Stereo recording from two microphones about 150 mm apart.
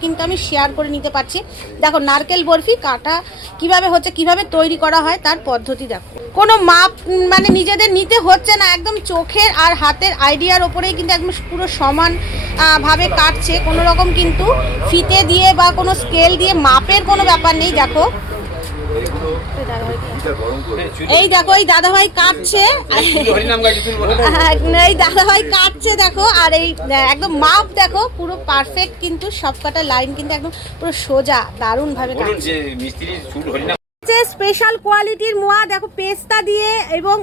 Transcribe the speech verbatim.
কিন্তু আমি শেয়ার করে নিতে পারছি। দেখো নারকেল বরফি কাটা কিভাবে হচ্ছে, কিভাবে তৈরি করা হয় তার পদ্ধতি দেখো। কোনো মাপ মানে নিজেদের নিতে হচ্ছে না, একদম চোখের আর হাতের আইডিয়ার ওপরেই কিন্তু একদম পুরো সমান ভাবে কাটছে। কোনো রকম কিন্তু ফিতে দিয়ে বা কোনো স্কেল দিয়ে মাপের কোনো ব্যাপার নেই। দেখো এই দেখো এই দাদাভাই কাটছে, এই দাদাভাই কাটছে দেখো। আর এই একদম মাপ দেখো পুরো পারফেক্ট, কিন্তু সবকটা লাইন কিন্তু একদম পুরো সোজা, দারুণ ভাবে কাটছে। স্পেশাল কোয়ালিটির মোয়া দেখো পেস্তা দিয়ে এবং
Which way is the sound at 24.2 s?
20° left (ahead or behind).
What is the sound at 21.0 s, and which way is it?
A woman's voice, 35° left (ahead or behind).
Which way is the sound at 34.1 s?
20° left (ahead or behind).